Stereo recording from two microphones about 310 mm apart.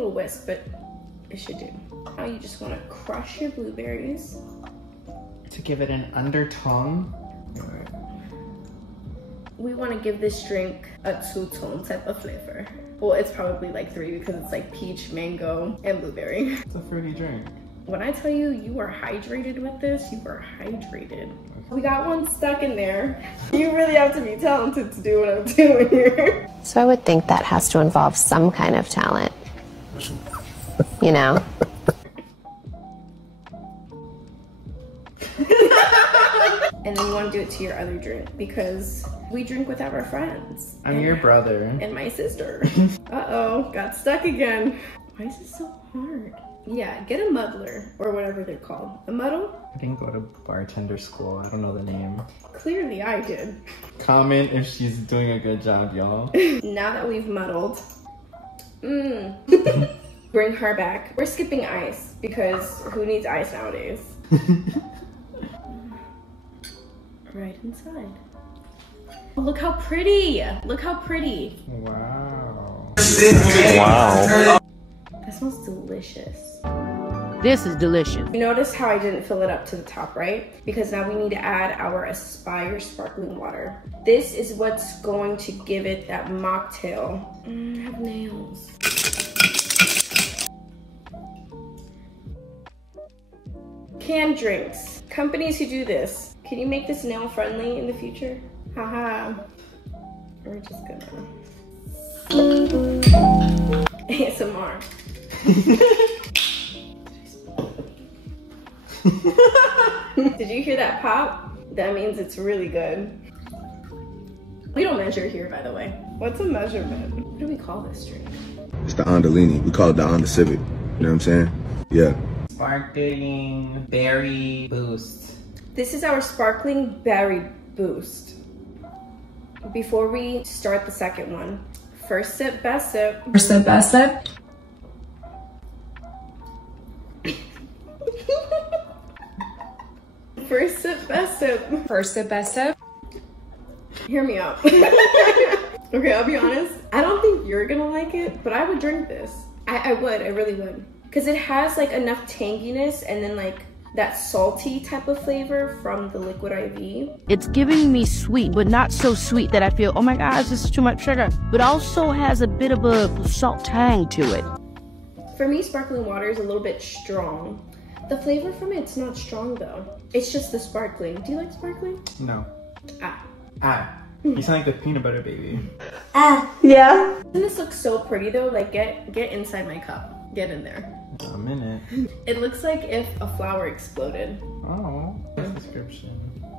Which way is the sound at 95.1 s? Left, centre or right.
Centre.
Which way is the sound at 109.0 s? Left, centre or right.
Left.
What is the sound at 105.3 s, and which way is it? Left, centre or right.
Music, left.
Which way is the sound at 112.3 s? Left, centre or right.
Centre.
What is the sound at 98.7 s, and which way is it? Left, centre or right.
A woman's voice, centre.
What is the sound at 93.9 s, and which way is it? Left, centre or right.
Speech, centre.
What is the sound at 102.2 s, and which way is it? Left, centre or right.
Music, centre.